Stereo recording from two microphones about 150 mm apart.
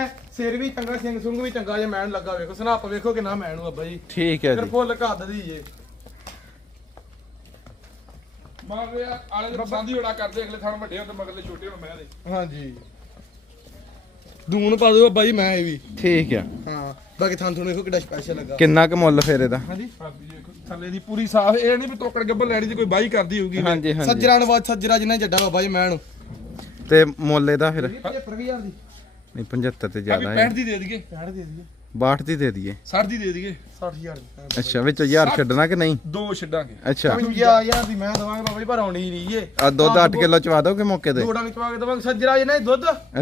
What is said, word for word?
ਸਿਰ ਵੀ ਚੰਗਾ ਸਿੰਘ ਸੁੰਗ ਵੀ ਚੰਗਾ ਜੇ ਮੈਨ ਲੱਗਾ ਵੇਖੋ ਸਨਾਪ ਵੇਖੋ ਕਿੰਨਾ ਮੈਨੂ ਅੱਬਾ ਜੀ ਠੀਕ ਹੈ ਜੀ ਫੁੱਲ ਕੱਦ ਦੀ ਜੇ ਮਾਰੇ ਆਲੇ ਦੇ ਪਸੰਦੀ ਹੋੜਾ ਕਰਦੇ ਅਗਲੇ ਥਣ ਵੱਡੇ ਹੁੰਦੇ ਮਗਰਲੇ ਛੋਟੇ ਹੋਣ ਮੈਂ ਦੇ ਹਾਂਜੀ ਦੂਨ ਪਾ ਦਿਓ ਅੱਬਾ ਜੀ ਮੈਂ ਇਹ ਵੀ ਠੀਕ ਆ ਹਾਂ ਬਾਕੀ ਥਣ ਤੁਹਾਨੂੰ ਵੇਖੋ ਕਿੱਡਾ ਸਪੈਸ਼ਲ ਲੱਗਾ ਕਿੰਨਾ ਕੁ ਮੁੱਲ ਫੇਰ ਇਹਦਾ ਹਾਂਜੀ ਥੱਲੇ ਦੀ ਪੂਰੀ ਸਾਫ ਇਹ ਨਹੀਂ ਵੀ ਤੋਕੜ ਗੱਬਲ ਲੈਣੀ ਦੀ ਕੋਈ ਬਾਈ ਕਰਦੀ ਹੋਊਗੀ ਹਾਂਜੀ ਹਾਂਜੀ ਸੱਜਰਾਂ ਨੂੰ ਬਾਅਦ ਸੱਜਰਾ ਜਿੰਨਾ ਜੱਡਾ ਬਾਬਾ ਜੀ ਮੈਨ ਤੇ ਮੁੱਲ ਇਹਦਾ ਫਿਰ ਪਚੱਤਰ ਹਜ਼ਾਰ ਦੀ ਨਹੀਂ ਪਚੱਤਰ ਤੇ ਜ਼ਿਆਦਾ ਹੈ ਪੈਂਹਠ ਦੀ ਦੇ ਦਈਏ ਪੈਂਹਠ ਦੇ ਦਈਏ ਬਾਹਠ ਦੀ ਦੇ ਦਈਏ ਸੱਠ ਦੀ ਦੇ ਦਈਏ ਸੱਠ ਹਜ਼ਾਰ ਦੀ ਅੱਛਾ ਵਿੱਚ ਹਜ਼ਾਰ ਛੱਡਣਾ ਕਿ ਨਹੀਂ ਦੋ ਛੱਡਾਂਗੇ ਅੱਛਾ ਪੰਜਾਹ ਹਜ਼ਾਰ ਦੀ ਮੈਂ ਦਵਾਂਗਾ ਬਾਬਾ ਜੀ ਪਰ ਆਉਣੀ ਨਹੀਂ ਏ ਆ ਦੁੱਧ ਅੱਠ ਕਿਲੋ ਚਵਾ ਦੋ ਕਿ ਮੌਕੇ ਤੇ ਦੋੜਾਂ ਚਵਾ ਕੇ ਦਵਾਂਗੇ ਸੱਜਰਾ ਜੀ ਨੇ ਦੁੱਧ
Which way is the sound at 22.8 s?
90° left.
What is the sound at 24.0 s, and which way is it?
Speech, 90° left.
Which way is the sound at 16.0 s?
10° left (ahead or behind).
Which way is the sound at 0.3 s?
10° right (ahead or behind).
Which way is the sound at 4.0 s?
10° left (ahead or behind).